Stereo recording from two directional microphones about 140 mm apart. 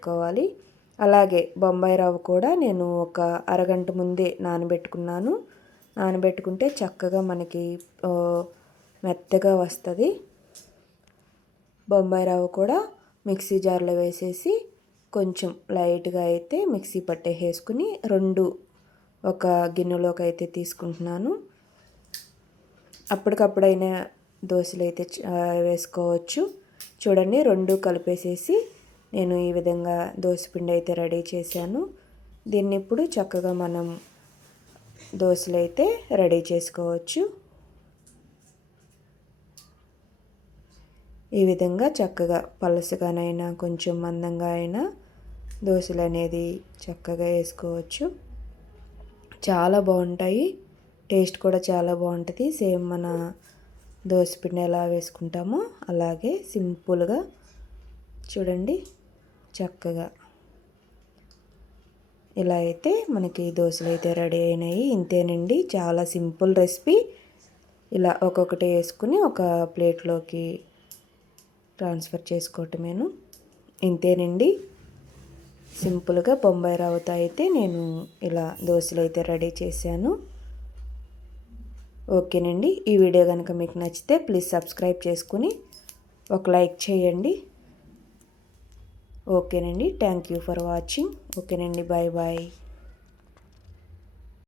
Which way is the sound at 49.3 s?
25° left (ahead or behind).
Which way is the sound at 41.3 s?
25° left (ahead or behind).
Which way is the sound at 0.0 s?
25° left (ahead or behind).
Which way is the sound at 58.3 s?
25° left (ahead or behind).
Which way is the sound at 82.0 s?
25° left (ahead or behind).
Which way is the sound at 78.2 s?
30° left (ahead or behind).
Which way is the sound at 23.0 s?
25° left (ahead or behind).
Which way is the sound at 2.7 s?
10° left (ahead or behind).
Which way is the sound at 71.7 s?
25° left (ahead or behind).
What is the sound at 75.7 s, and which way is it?
A woman's voice, 25° left (ahead or behind).